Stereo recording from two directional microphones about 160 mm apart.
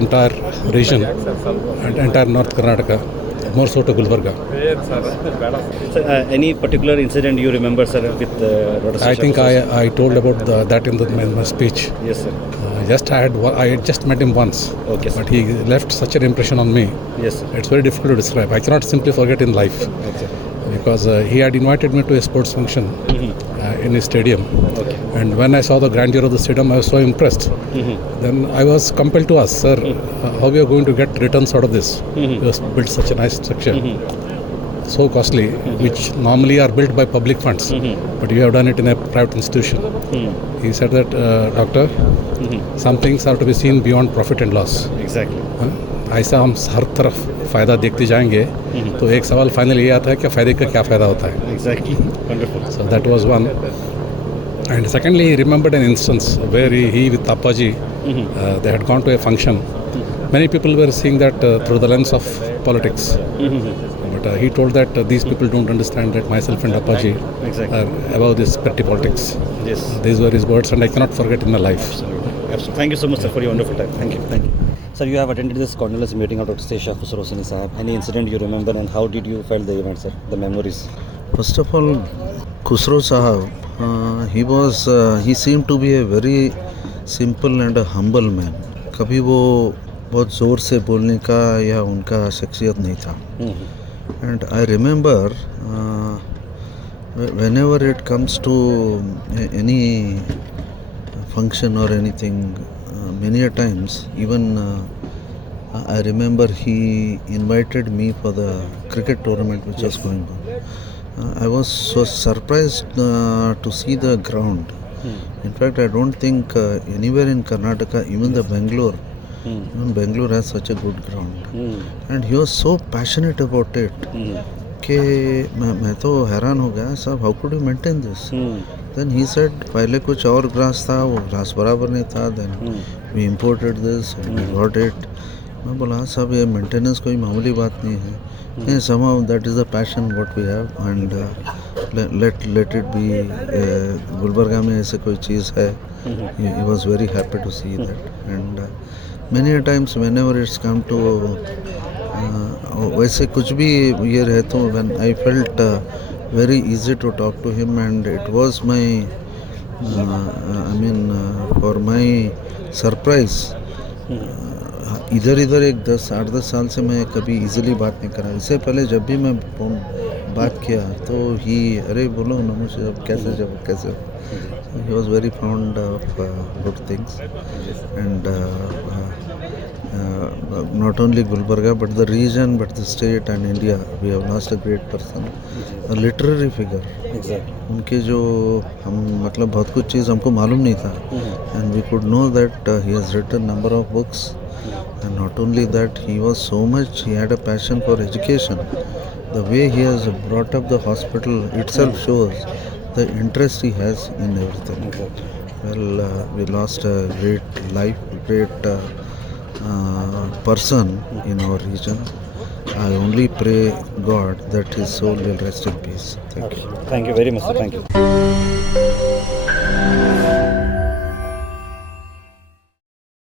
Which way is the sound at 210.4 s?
90° left.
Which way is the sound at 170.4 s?
90° left.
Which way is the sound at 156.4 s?
90° left.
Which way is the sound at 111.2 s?
90° left.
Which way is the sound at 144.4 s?
90° left.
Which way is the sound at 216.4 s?
10° left (ahead or behind).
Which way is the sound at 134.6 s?
90° left.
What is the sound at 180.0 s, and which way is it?
A man's voice, 90° left.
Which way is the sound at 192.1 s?
90° left.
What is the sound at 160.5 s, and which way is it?
Speech, 90° left.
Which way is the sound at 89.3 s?
90° left.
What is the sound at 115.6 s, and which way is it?
Speech, 90° left.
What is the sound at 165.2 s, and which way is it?
Speech, 90° left.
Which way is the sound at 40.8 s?
90° left.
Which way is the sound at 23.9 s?
90° left.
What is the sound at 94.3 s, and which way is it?
Speech, 90° left.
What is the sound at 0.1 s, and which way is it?
Speech, 90° left.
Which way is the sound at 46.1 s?
90° left.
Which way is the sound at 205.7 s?
90° left.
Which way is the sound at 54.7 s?
90° left.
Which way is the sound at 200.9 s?
90° left.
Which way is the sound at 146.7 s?
90° left.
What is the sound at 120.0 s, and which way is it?
Speech, 90° left.